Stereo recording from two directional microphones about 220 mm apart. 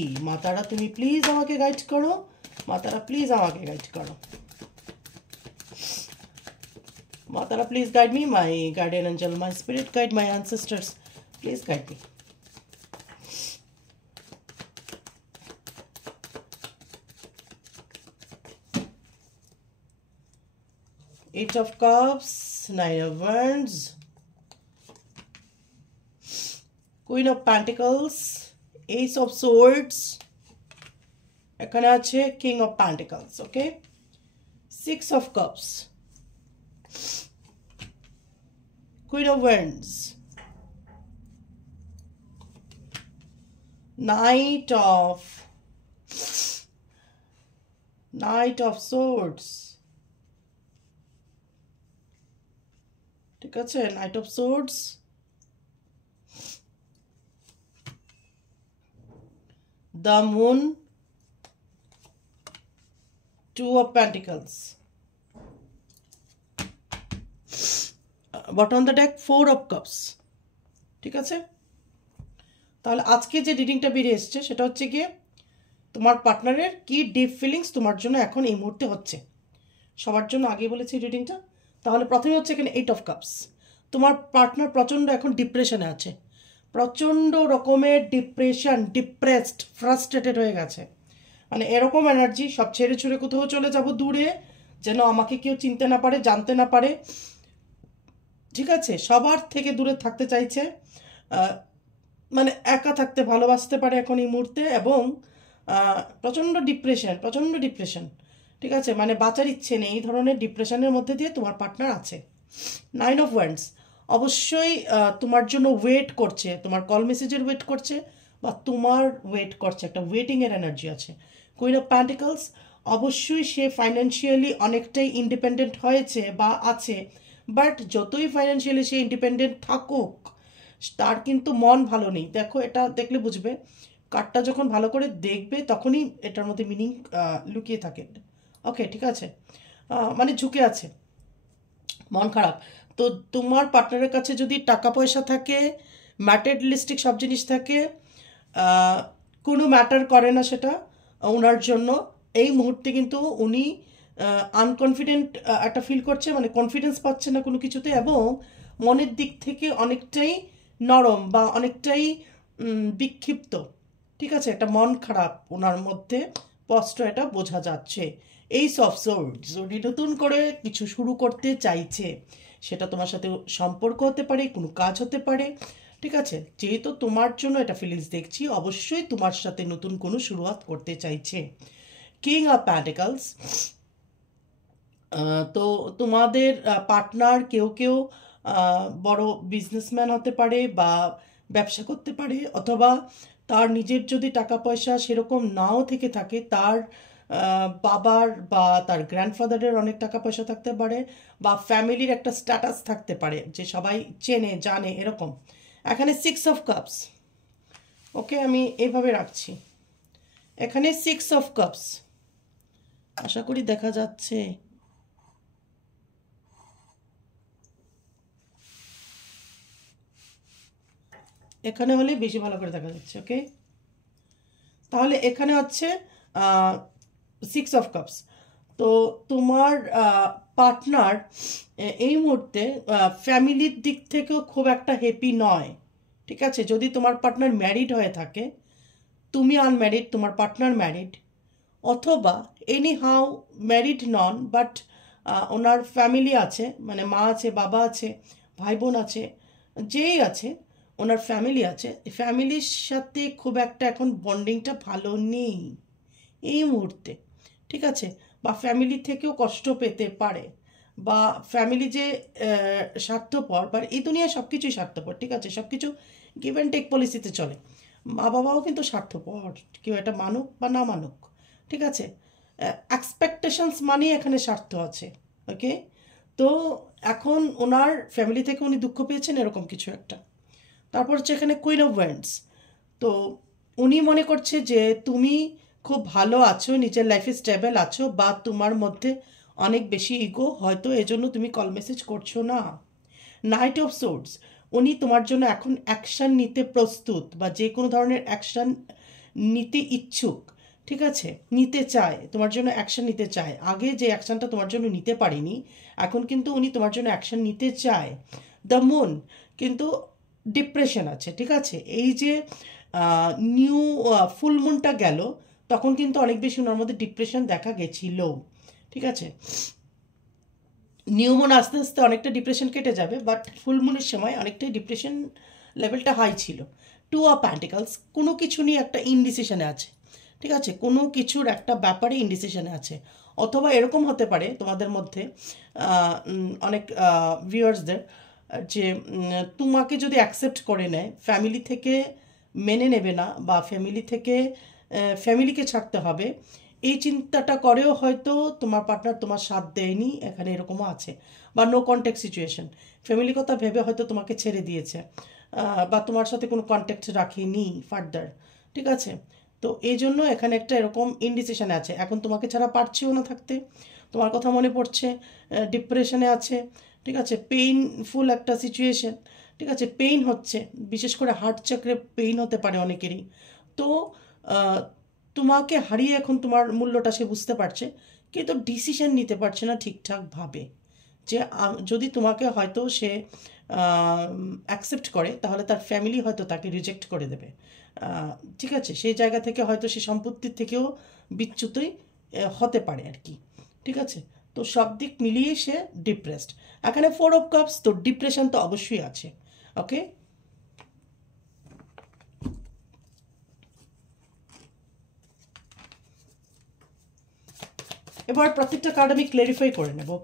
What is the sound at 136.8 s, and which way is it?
Speech, 40° left (ahead or behind).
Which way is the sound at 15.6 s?
15° left (ahead or behind).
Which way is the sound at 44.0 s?
45° left (ahead or behind).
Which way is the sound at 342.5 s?
40° left (ahead or behind).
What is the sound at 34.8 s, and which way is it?
Speech, 40° left (ahead or behind).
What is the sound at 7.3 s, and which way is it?
Speech, 35° left (ahead or behind).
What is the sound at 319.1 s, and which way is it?
Speech, 40° left (ahead or behind).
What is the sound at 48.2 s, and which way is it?
Speech, 40° left (ahead or behind).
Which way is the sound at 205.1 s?
40° left (ahead or behind).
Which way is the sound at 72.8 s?
40° left (ahead or behind).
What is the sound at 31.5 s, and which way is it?
Speech, 40° left (ahead or behind).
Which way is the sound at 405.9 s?
20° left (ahead or behind).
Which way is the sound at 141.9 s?
40° left (ahead or behind).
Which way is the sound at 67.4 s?
45° left (ahead or behind).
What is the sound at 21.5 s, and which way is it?
Speech, 40° left (ahead or behind).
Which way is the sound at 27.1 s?
40° left (ahead or behind).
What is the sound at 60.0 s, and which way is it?
Speech, 40° left (ahead or behind).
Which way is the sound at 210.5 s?
45° left (ahead or behind).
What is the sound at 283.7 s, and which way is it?
Speech, 45° left (ahead or behind).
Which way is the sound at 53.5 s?
40° left (ahead or behind).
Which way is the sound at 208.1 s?
45° left (ahead or behind).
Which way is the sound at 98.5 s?
45° left (ahead or behind).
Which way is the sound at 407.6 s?
20° left (ahead or behind).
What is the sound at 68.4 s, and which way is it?
Speech, 45° left (ahead or behind).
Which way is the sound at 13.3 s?
35° left (ahead or behind).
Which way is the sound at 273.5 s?
40° left (ahead or behind).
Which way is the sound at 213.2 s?
40° left (ahead or behind).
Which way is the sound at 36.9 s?
40° left (ahead or behind).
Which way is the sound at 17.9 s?
20° left (ahead or behind).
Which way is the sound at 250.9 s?
40° left (ahead or behind).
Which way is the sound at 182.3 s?
45° left (ahead or behind).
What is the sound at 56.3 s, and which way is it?
Sneeze, 40° left (ahead or behind).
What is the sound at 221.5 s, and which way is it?
Speech, 40° left (ahead or behind).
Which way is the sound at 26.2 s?
40° left (ahead or behind).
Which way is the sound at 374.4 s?
45° left (ahead or behind).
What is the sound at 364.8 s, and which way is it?
Speech, 45° left (ahead or behind).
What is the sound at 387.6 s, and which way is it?
Speech, 45° left (ahead or behind).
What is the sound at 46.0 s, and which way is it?
Sneeze, 40° left (ahead or behind).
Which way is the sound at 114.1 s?
45° left (ahead or behind).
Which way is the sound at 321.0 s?
45° left (ahead or behind).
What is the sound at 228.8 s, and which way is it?
Speech, 35° left (ahead or behind).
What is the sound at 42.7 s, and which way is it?
Shuffling cards, 20° left (ahead or behind).